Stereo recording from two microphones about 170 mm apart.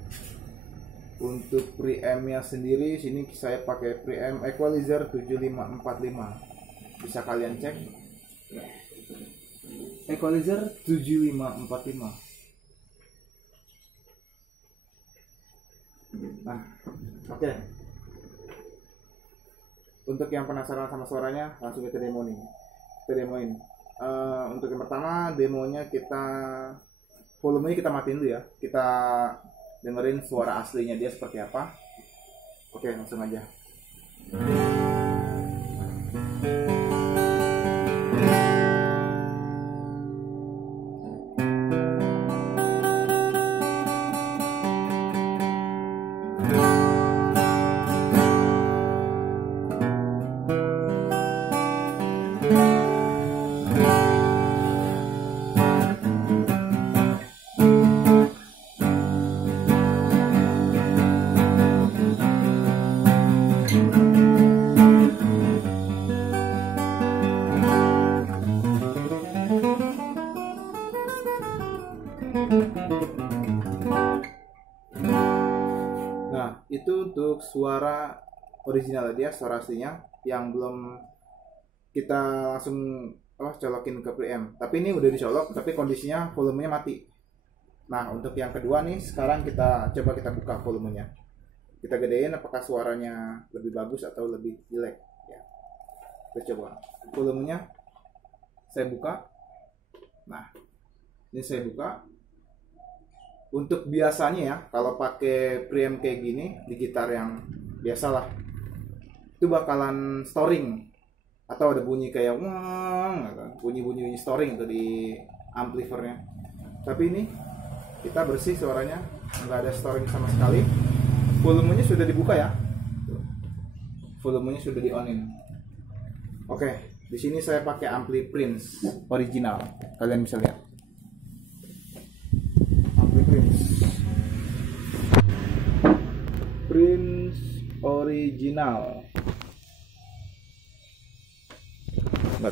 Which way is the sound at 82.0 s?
5° right (ahead or behind).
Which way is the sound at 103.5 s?
Centre (ahead or behind).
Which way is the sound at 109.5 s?
5° right (ahead or behind).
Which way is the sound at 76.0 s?
5° right (ahead or behind).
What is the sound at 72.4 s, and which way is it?
Guitar, 20° right (ahead or behind).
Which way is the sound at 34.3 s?
10° right (ahead or behind).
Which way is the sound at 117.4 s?
55° left (ahead or behind).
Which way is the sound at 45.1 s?
15° right (ahead or behind).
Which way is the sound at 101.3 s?
Centre (ahead or behind).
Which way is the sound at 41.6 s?
10° right (ahead or behind).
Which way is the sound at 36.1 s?
10° right (ahead or behind).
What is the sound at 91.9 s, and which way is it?
Speech, centre (ahead or behind).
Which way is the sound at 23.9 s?
Centre (ahead or behind).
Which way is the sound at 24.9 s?
Centre (ahead or behind).